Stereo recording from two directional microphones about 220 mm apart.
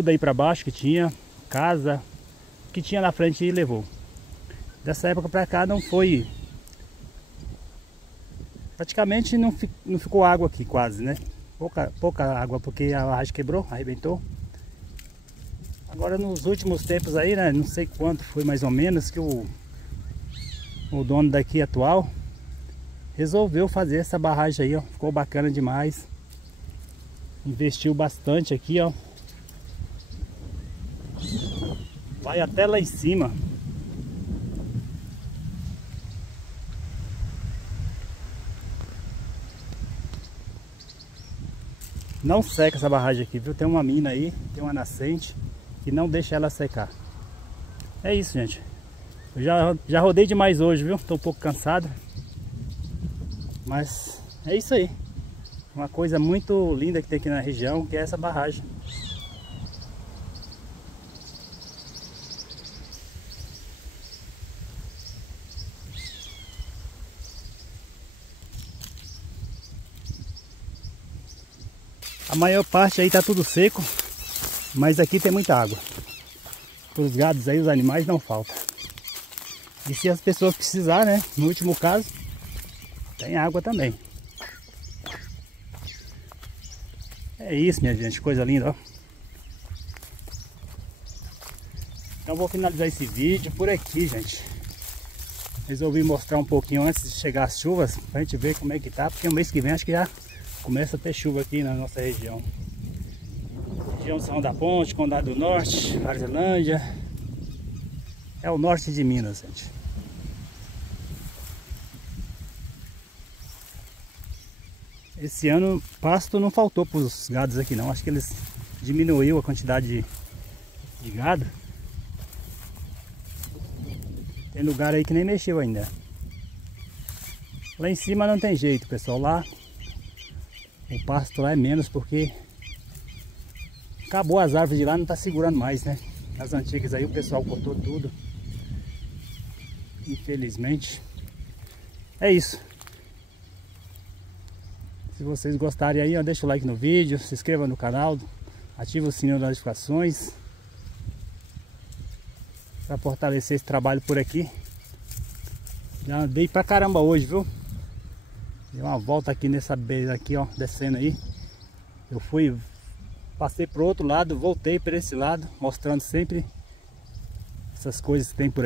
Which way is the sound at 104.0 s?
25° right (ahead or behind).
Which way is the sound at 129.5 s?
30° right (ahead or behind).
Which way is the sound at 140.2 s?
20° right (ahead or behind).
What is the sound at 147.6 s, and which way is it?
Speech, 20° right (ahead or behind).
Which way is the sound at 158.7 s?
20° right (ahead or behind).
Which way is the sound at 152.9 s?
15° right (ahead or behind).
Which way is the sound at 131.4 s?
20° right (ahead or behind).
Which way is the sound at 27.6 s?
20° right (ahead or behind).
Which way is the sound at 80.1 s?
15° right (ahead or behind).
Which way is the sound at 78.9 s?
5° left (ahead or behind).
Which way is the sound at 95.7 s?
20° right (ahead or behind).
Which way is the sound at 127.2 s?
Centre (ahead or behind).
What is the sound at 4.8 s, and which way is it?
Speech, 15° right (ahead or behind).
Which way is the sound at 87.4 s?
10° right (ahead or behind).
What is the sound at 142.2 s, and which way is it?
Speech, 15° right (ahead or behind).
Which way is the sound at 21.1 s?
15° right (ahead or behind).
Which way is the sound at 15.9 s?
15° right (ahead or behind).